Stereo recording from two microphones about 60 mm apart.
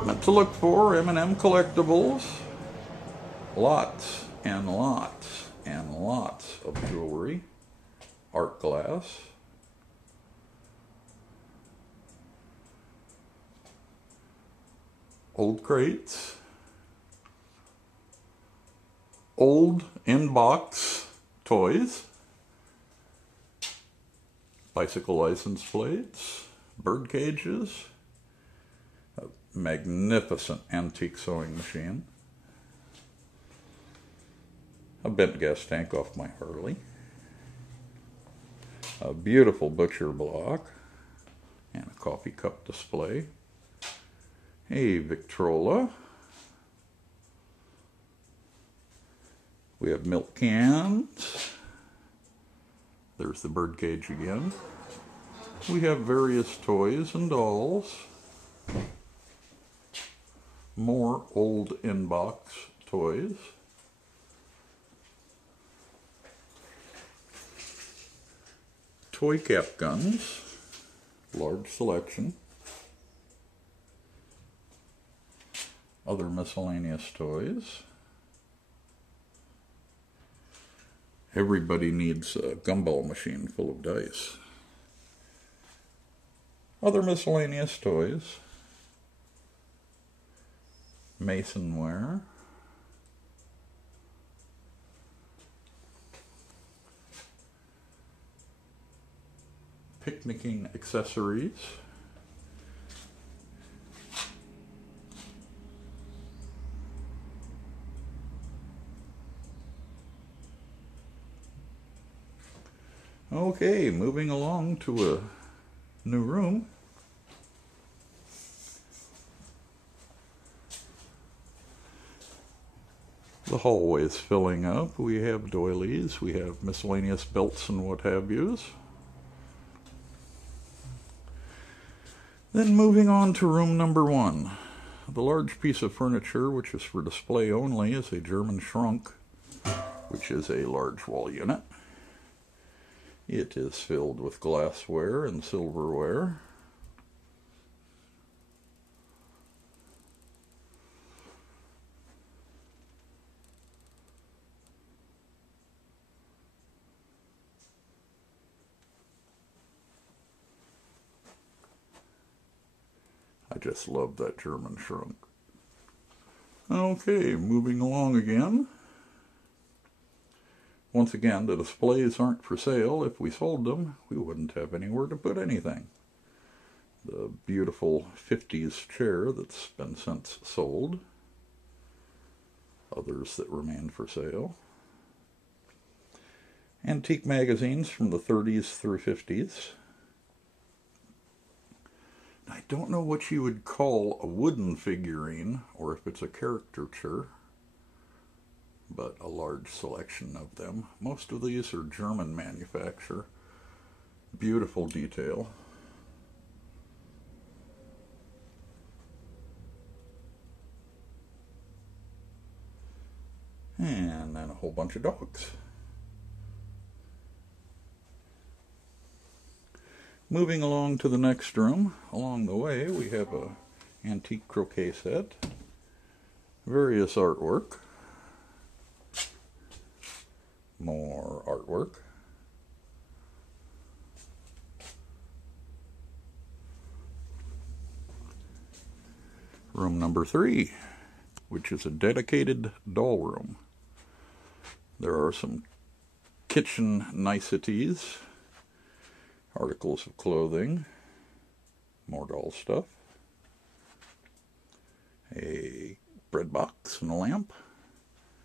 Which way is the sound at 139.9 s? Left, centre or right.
Centre.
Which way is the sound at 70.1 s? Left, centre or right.
Centre.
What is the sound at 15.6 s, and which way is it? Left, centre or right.
Speech, centre.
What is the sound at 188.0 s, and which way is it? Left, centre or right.
Speech, centre.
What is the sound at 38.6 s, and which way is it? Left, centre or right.
Speech, centre.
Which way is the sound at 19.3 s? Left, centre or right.
Centre.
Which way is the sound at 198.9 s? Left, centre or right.
Centre.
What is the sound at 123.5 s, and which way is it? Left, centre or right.
Speech, centre.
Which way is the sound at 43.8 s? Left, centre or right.
Centre.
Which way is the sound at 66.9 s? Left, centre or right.
Centre.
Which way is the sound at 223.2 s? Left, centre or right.
Centre.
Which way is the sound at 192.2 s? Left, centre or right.
Centre.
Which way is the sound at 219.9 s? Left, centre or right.
Right.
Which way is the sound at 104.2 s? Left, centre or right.
Centre.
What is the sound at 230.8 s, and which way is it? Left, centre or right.
Speech, centre.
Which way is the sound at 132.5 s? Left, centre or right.
Centre.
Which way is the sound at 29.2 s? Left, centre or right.
Centre.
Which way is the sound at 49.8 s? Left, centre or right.
Centre.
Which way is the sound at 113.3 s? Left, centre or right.
Centre.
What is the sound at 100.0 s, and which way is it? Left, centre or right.
Speech, centre.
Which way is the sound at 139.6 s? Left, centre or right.
Right.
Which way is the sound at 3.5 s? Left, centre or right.
Centre.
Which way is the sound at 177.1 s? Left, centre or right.
Centre.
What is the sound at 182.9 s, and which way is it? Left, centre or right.
Speech, centre.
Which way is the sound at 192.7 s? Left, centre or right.
Centre.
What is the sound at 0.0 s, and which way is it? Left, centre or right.
Speech, centre.